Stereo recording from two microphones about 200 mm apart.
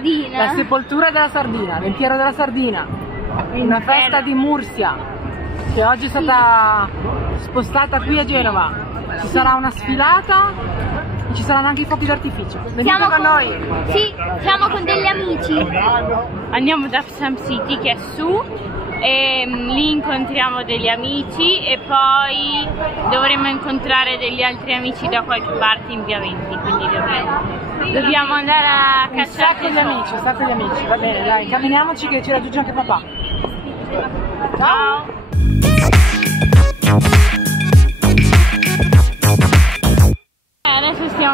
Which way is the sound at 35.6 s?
Centre (ahead or behind).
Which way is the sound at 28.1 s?
5° right (ahead or behind).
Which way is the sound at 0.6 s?
25° left (ahead or behind).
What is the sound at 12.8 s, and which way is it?
A woman's voice, 10° left (ahead or behind).